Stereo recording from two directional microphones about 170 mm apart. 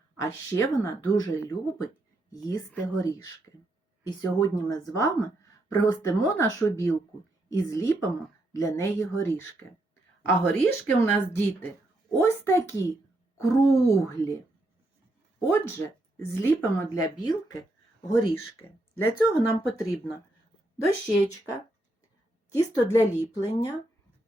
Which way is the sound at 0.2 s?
20° left (ahead or behind).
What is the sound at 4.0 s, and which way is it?
Speech, 20° left (ahead or behind).